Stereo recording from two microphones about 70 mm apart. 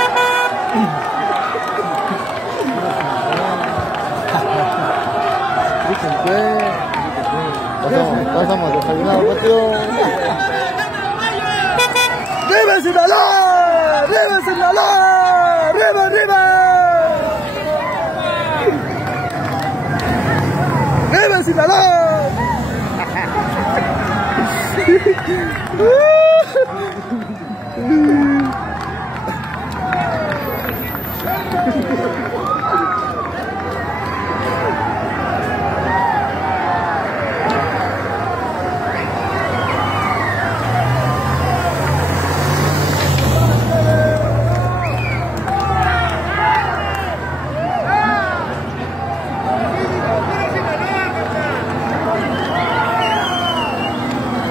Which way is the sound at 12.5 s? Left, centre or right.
Left.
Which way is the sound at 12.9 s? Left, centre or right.
Left.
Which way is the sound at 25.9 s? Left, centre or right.
Left.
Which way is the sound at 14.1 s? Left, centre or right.
Left.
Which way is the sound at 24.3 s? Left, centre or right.
Left.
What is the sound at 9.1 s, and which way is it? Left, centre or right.
Speech, left.